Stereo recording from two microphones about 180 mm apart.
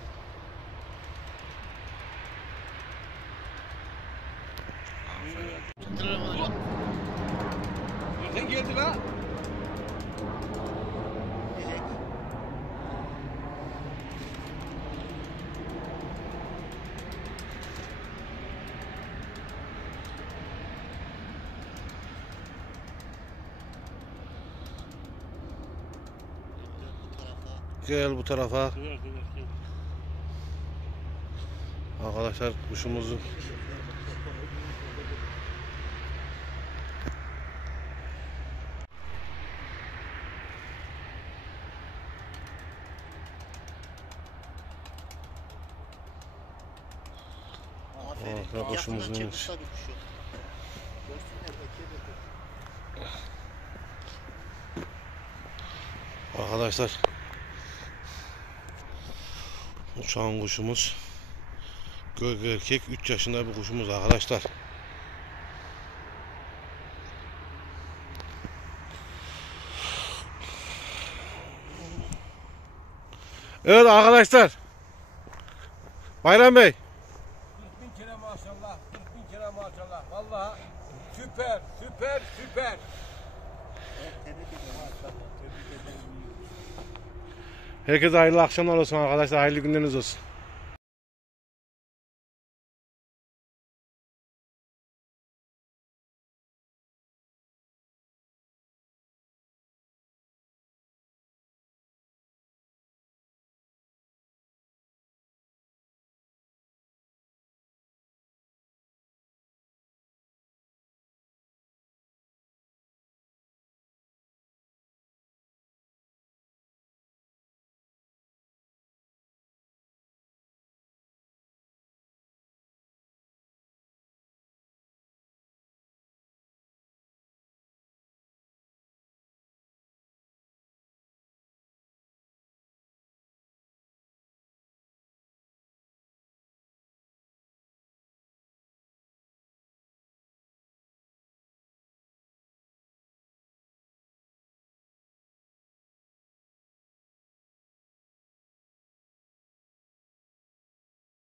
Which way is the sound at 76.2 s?
Centre (ahead or behind).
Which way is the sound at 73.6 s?
Centre (ahead or behind).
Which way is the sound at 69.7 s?
Centre (ahead or behind).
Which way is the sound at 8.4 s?
55° left (ahead or behind).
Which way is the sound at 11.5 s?
25° left (ahead or behind).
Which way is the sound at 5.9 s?
35° left (ahead or behind).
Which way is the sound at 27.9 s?
10° left (ahead or behind).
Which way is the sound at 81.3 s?
30° left (ahead or behind).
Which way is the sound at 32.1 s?
10° left (ahead or behind).